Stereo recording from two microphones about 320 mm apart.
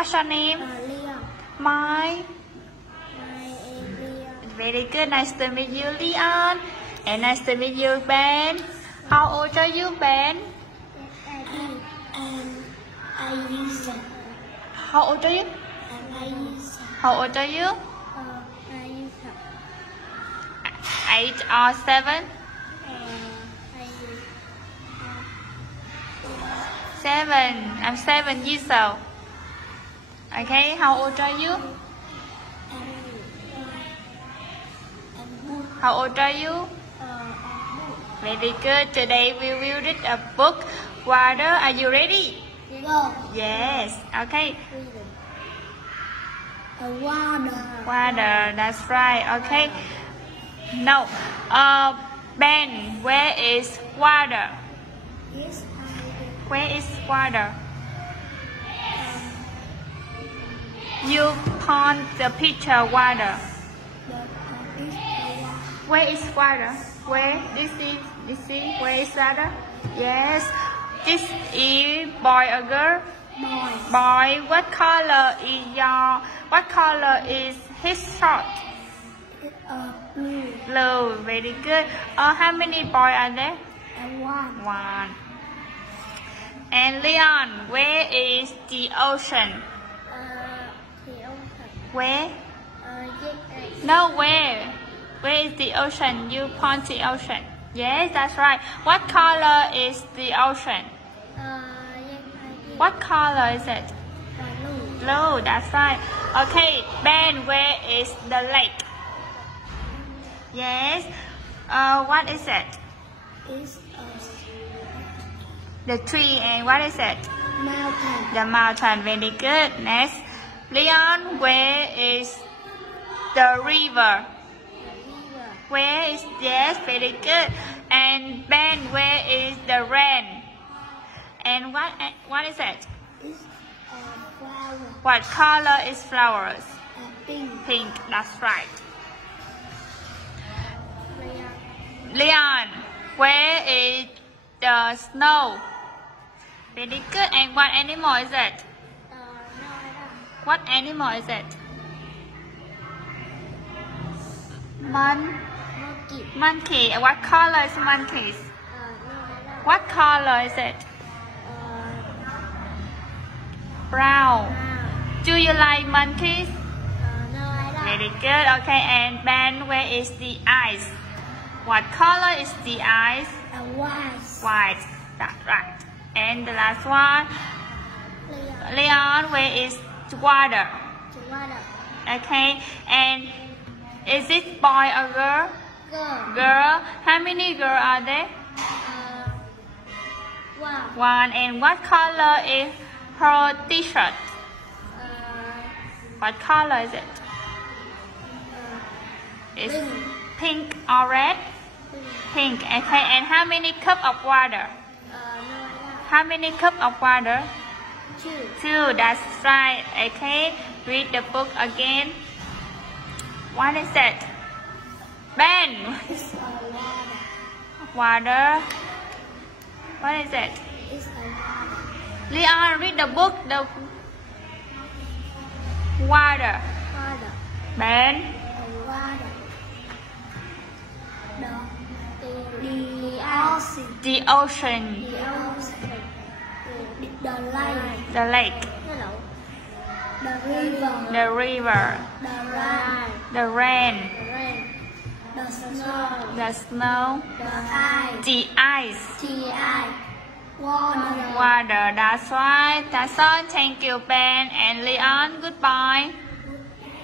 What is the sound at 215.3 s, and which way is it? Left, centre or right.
A woman's voice, centre.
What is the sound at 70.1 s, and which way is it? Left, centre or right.
Music, centre.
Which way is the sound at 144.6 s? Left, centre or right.
Centre.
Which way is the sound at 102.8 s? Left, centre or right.
Centre.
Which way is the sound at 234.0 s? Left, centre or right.
Centre.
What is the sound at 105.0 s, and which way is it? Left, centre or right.
A woman's voice, centre.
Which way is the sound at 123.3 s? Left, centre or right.
Centre.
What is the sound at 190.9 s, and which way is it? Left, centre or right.
A woman's voice, centre.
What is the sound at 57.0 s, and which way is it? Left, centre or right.
A woman's voice, centre.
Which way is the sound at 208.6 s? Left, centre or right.
Centre.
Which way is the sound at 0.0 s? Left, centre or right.
Centre.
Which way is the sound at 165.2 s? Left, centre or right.
Centre.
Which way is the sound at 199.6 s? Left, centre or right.
Centre.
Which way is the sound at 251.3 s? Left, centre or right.
Centre.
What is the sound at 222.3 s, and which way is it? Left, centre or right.
A woman's voice, centre.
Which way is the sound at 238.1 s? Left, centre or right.
Centre.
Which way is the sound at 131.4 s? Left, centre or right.
Centre.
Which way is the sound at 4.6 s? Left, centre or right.
Centre.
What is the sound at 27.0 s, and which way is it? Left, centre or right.
A woman's voice, centre.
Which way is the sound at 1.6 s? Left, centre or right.
Centre.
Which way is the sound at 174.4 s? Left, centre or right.
Centre.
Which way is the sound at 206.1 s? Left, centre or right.
Centre.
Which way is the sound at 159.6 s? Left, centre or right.
Centre.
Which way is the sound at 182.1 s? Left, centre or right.
Centre.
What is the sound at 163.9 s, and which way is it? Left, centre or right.
Cat, centre.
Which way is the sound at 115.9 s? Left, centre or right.
Centre.